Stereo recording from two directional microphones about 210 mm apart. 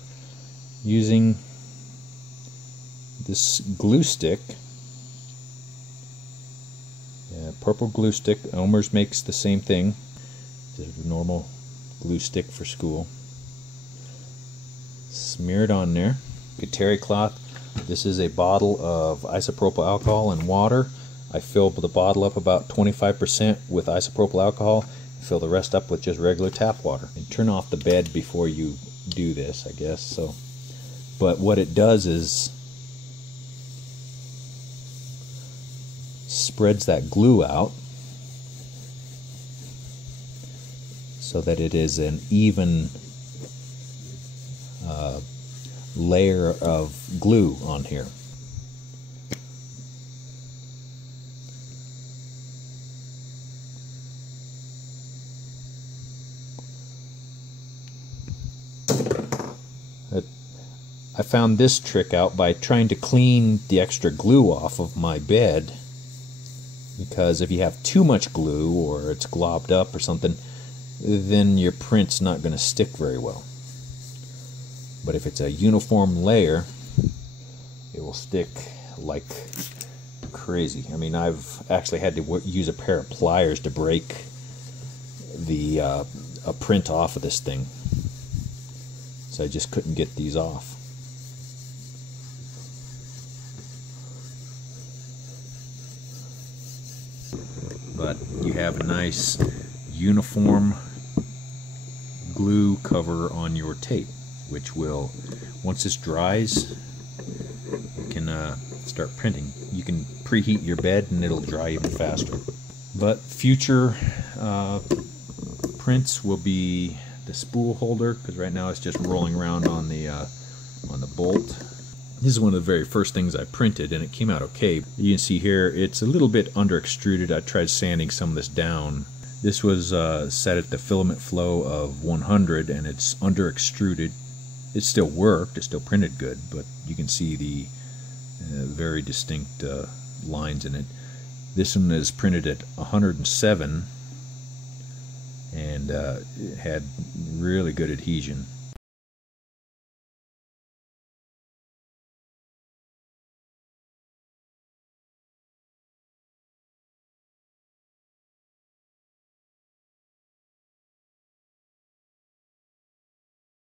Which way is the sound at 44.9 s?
40° left (ahead or behind).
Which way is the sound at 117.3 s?
15° left (ahead or behind).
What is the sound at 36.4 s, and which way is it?
Speech, 20° left (ahead or behind).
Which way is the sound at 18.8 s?
25° left (ahead or behind).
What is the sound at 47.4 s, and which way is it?
Speech, 35° left (ahead or behind).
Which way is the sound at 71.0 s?
20° left (ahead or behind).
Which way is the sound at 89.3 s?
20° left (ahead or behind).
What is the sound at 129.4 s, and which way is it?
Speech, 10° left (ahead or behind).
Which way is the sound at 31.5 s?
20° left (ahead or behind).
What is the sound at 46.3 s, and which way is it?
Hum, 30° left (ahead or behind).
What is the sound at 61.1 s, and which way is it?
Speech, 10° left (ahead or behind).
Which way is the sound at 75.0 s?
25° left (ahead or behind).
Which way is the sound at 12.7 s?
40° left (ahead or behind).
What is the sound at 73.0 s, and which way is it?
Speech, 35° left (ahead or behind).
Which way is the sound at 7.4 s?
20° left (ahead or behind).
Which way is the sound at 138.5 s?
10° left (ahead or behind).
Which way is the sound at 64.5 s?
30° left (ahead or behind).